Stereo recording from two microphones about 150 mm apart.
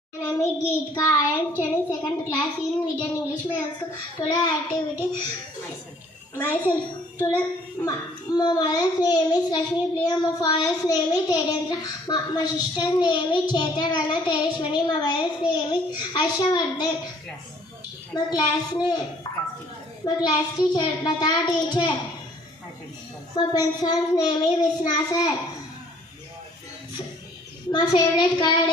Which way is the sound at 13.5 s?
30° left (ahead or behind).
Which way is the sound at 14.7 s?
30° left (ahead or behind).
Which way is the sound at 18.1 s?
25° left (ahead or behind).